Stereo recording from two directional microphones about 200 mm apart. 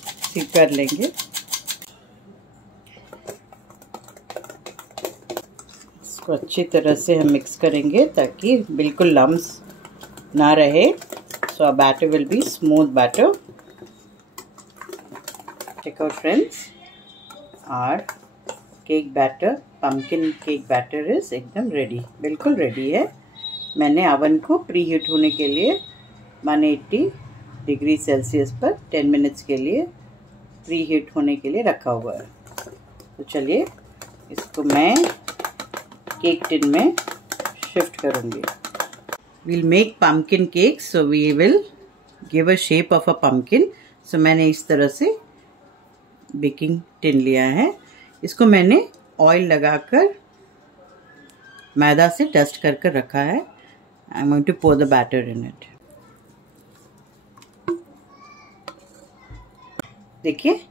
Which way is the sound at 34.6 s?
10° right (ahead or behind).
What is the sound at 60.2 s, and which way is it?
Speech, 10° right (ahead or behind).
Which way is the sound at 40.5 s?
55° right (ahead or behind).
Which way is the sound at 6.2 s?
40° right (ahead or behind).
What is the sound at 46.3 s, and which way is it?
Speech, 50° right (ahead or behind).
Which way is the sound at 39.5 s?
55° right (ahead or behind).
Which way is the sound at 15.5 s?
10° right (ahead or behind).